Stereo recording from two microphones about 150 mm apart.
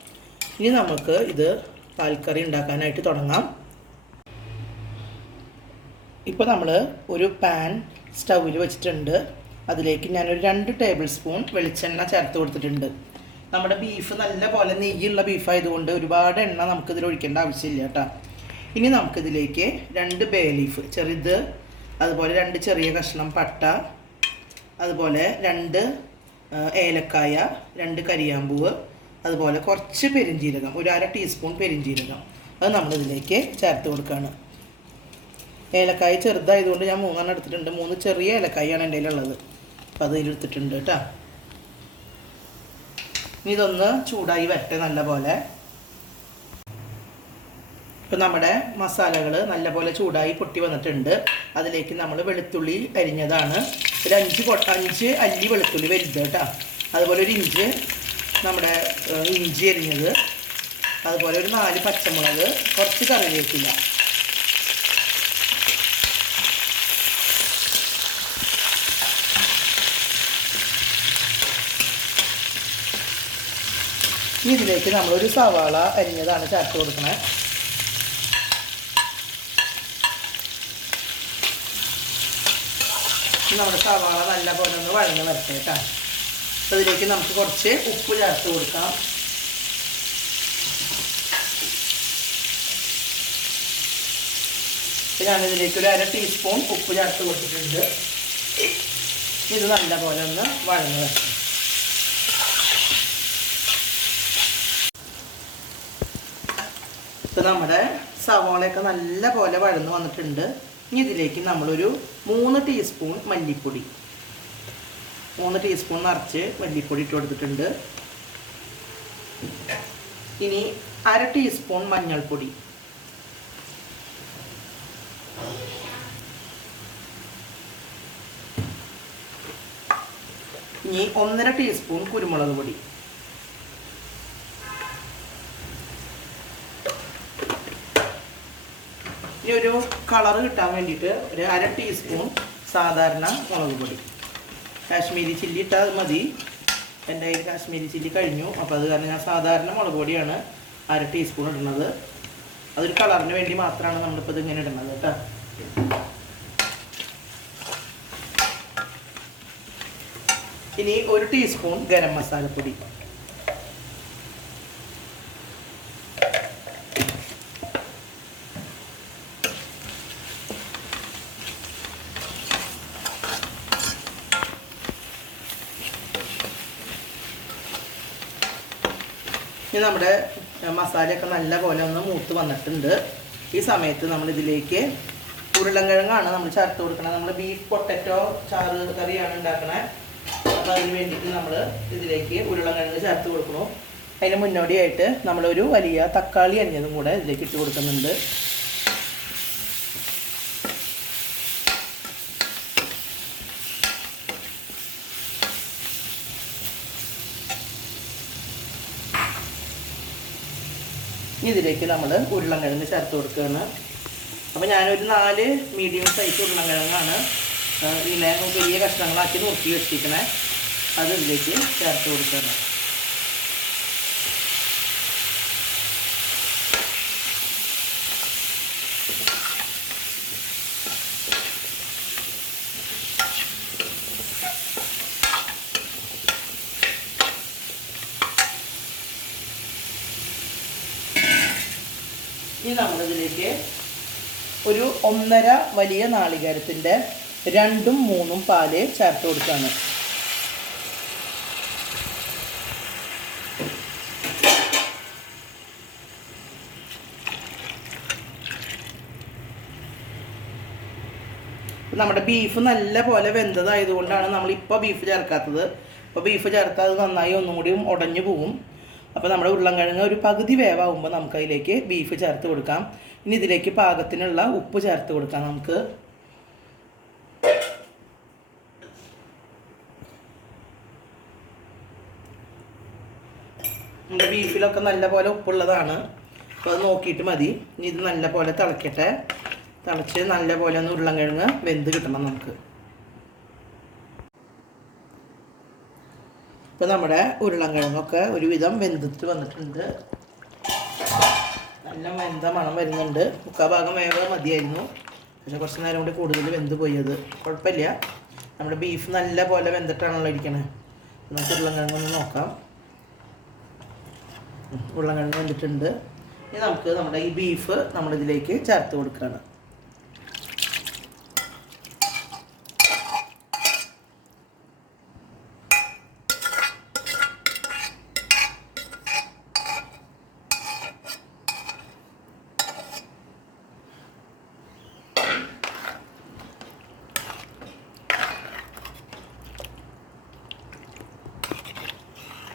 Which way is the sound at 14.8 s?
80° right.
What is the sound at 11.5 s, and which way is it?
Speech, 90° right.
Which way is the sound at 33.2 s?
90° right.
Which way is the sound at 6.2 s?
50° right (ahead or behind).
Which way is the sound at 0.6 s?
90° right.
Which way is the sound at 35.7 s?
90° right.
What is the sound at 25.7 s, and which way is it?
Speech, 90° right.